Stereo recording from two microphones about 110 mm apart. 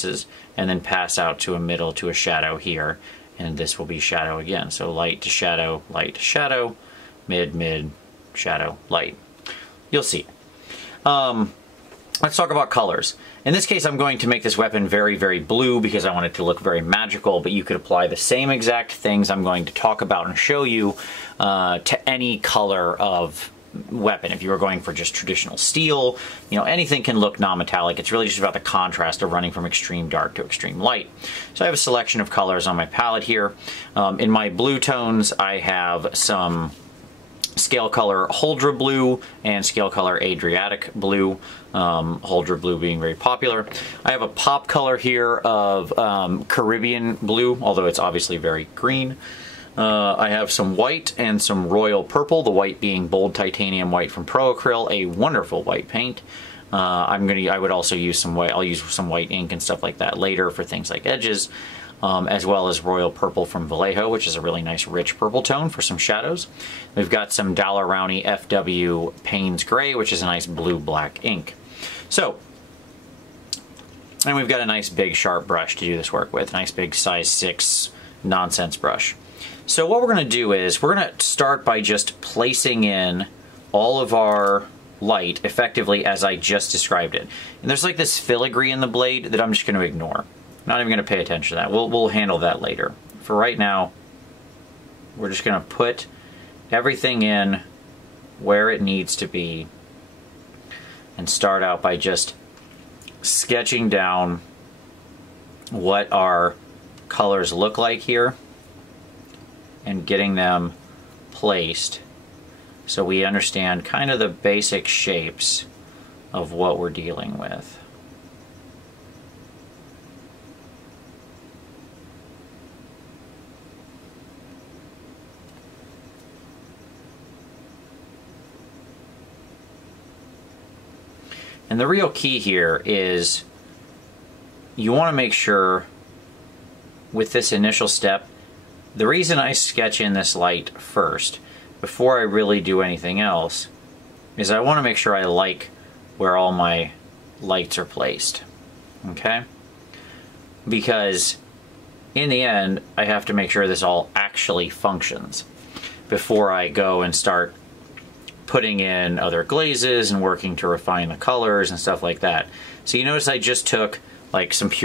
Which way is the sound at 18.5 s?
30° left (ahead or behind).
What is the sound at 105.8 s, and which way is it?
Speech, 30° left (ahead or behind).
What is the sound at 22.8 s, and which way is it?
Speech, 55° left (ahead or behind).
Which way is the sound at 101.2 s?
25° left (ahead or behind).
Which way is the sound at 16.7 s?
35° left (ahead or behind).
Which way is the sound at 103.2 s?
25° left (ahead or behind).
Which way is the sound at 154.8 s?
30° left (ahead or behind).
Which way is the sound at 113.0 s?
25° left (ahead or behind).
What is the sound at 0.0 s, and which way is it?
Speech, 25° left (ahead or behind).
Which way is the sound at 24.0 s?
40° left (ahead or behind).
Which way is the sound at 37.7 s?
35° left (ahead or behind).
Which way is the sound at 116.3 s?
25° left (ahead or behind).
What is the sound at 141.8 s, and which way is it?
Speech, 25° left (ahead or behind).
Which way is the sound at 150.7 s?
30° left (ahead or behind).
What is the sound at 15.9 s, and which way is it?
Speech, 45° left (ahead or behind).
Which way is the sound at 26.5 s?
35° left (ahead or behind).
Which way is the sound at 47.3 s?
30° left (ahead or behind).